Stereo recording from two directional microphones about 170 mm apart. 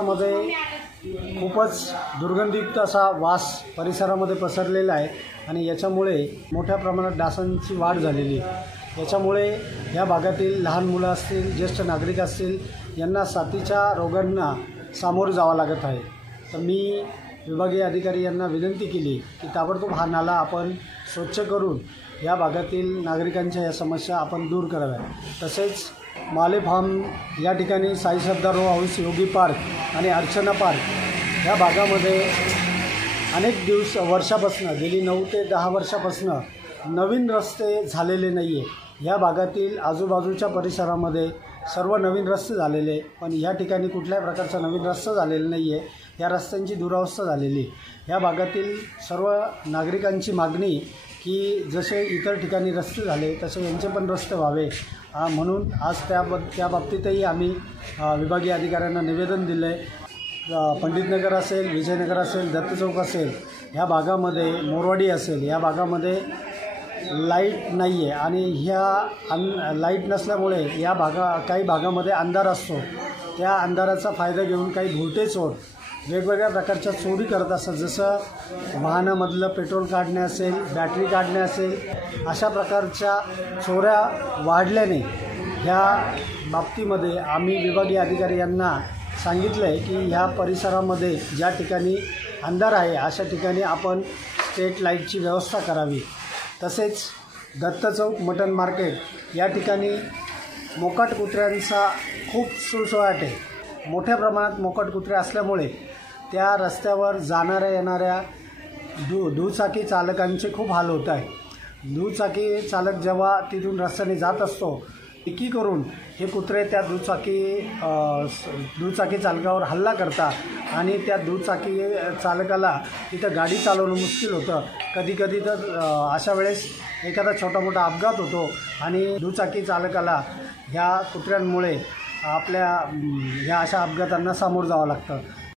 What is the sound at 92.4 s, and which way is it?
A man's voice, 20° left (ahead or behind).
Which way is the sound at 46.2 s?
5° right (ahead or behind).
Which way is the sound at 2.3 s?
20° left (ahead or behind).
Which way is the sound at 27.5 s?
20° left (ahead or behind).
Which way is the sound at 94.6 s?
25° left (ahead or behind).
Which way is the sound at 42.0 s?
25° left (ahead or behind).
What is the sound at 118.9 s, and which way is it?
Speech, 10° left (ahead or behind).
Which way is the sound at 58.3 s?
25° left (ahead or behind).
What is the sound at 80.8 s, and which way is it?
Speech, 15° left (ahead or behind).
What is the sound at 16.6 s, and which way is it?
Speech, centre (ahead or behind).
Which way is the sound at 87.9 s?
20° left (ahead or behind).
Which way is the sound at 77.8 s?
Centre (ahead or behind).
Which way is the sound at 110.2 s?
10° left (ahead or behind).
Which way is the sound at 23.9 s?
5° left (ahead or behind).